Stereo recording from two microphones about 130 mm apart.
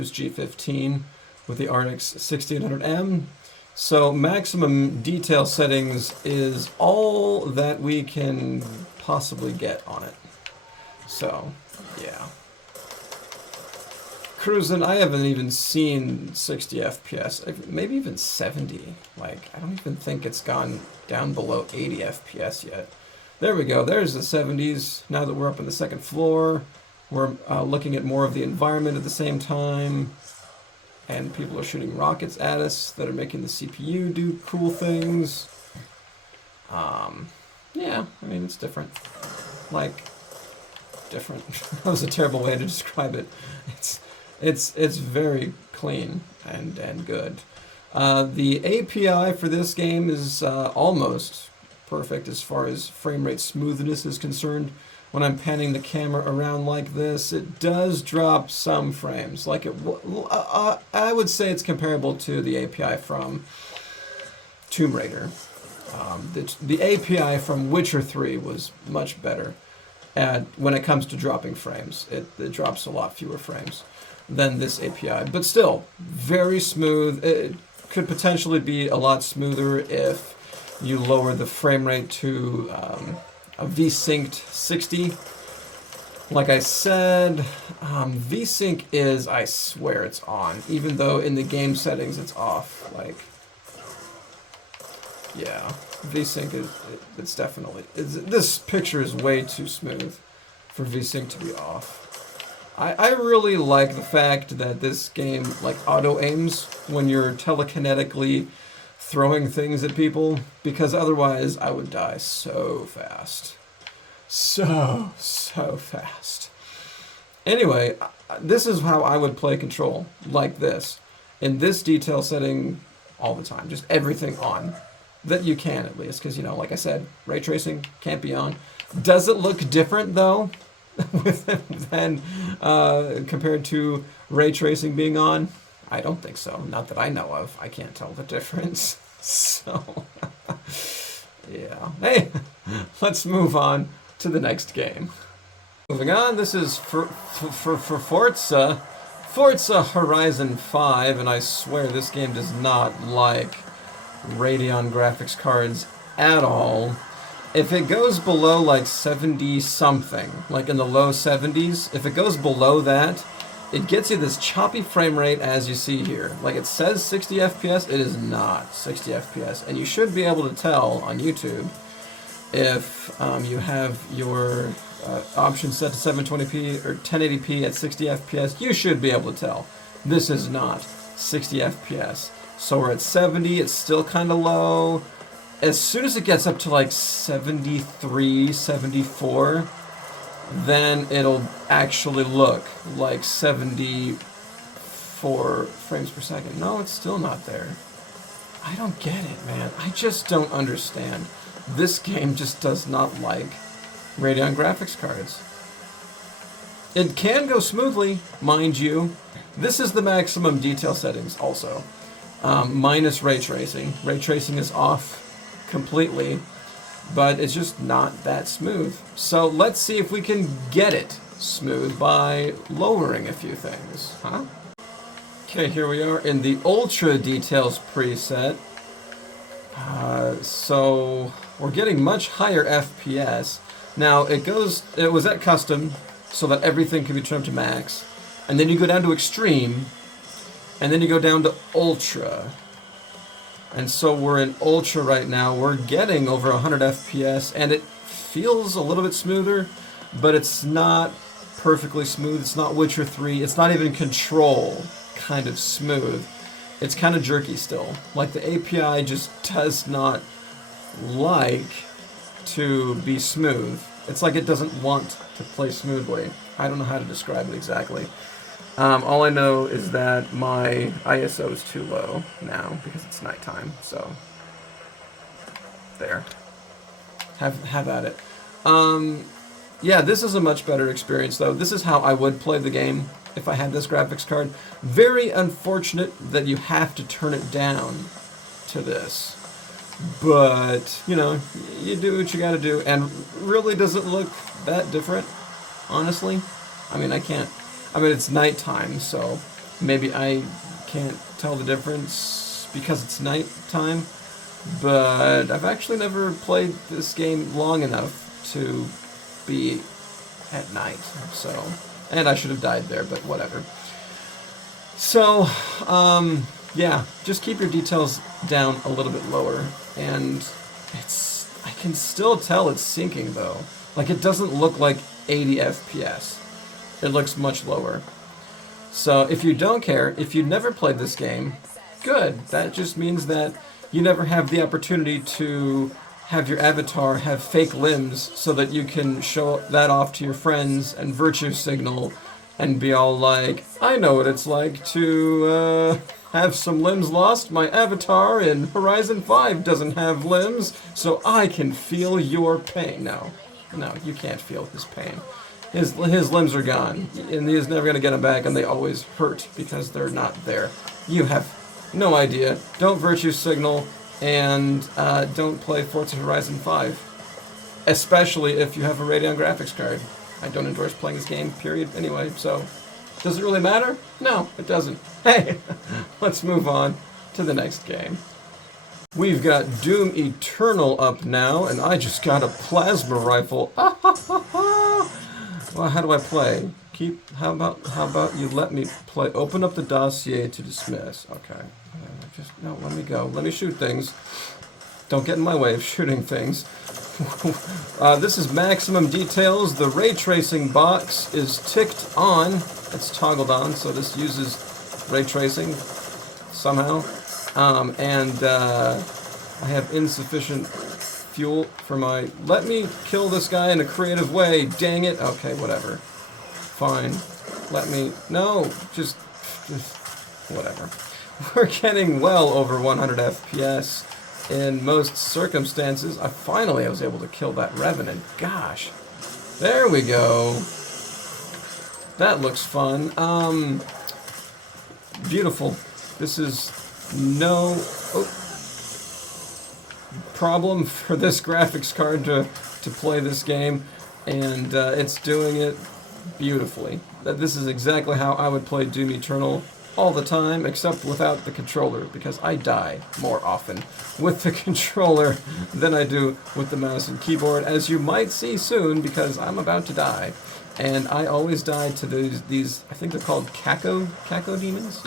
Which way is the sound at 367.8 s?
50° left (ahead or behind).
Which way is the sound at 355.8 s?
45° left (ahead or behind).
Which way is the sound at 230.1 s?
40° left (ahead or behind).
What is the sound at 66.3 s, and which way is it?
Speech, 55° left (ahead or behind).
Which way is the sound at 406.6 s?
45° left (ahead or behind).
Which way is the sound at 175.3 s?
45° left (ahead or behind).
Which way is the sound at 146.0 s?
45° left (ahead or behind).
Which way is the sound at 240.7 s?
45° left (ahead or behind).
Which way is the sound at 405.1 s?
50° left (ahead or behind).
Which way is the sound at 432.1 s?
45° left (ahead or behind).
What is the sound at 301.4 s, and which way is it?
Speech, 50° left (ahead or behind).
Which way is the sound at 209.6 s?
45° left (ahead or behind).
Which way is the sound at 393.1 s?
40° left (ahead or behind).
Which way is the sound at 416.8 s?
50° left (ahead or behind).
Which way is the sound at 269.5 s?
20° left (ahead or behind).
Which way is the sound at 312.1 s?
40° left (ahead or behind).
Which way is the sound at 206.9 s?
45° left (ahead or behind).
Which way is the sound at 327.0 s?
45° left (ahead or behind).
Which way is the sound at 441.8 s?
45° left (ahead or behind).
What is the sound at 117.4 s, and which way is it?
Speech, 50° left (ahead or behind).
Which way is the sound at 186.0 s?
40° left (ahead or behind).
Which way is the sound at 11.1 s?
55° left (ahead or behind).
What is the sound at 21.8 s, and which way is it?
Speech, 55° left (ahead or behind).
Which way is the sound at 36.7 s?
55° left (ahead or behind).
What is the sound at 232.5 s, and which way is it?
Speech, 45° left (ahead or behind).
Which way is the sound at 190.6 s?
45° left (ahead or behind).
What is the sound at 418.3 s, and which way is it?
Speech, 45° left (ahead or behind).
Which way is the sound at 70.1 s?
55° left (ahead or behind).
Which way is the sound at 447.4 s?
45° left (ahead or behind).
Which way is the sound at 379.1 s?
45° left (ahead or behind).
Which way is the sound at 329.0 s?
45° left (ahead or behind).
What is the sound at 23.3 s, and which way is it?
Speech, 50° left (ahead or behind).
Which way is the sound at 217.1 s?
50° left (ahead or behind).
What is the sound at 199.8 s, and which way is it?
A man's voice, 40° left (ahead or behind).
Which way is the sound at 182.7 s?
45° left (ahead or behind).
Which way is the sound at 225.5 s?
45° left (ahead or behind).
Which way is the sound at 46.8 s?
55° left (ahead or behind).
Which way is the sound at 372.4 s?
45° left (ahead or behind).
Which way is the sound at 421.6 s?
45° left (ahead or behind).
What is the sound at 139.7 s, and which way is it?
Speech, 55° left (ahead or behind).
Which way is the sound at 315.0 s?
45° left (ahead or behind).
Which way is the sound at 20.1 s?
50° left (ahead or behind).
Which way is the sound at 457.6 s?
45° left (ahead or behind).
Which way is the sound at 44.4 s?
55° left (ahead or behind).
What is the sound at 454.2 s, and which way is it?
Speech, 45° left (ahead or behind).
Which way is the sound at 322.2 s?
45° left (ahead or behind).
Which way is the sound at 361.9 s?
45° left (ahead or behind).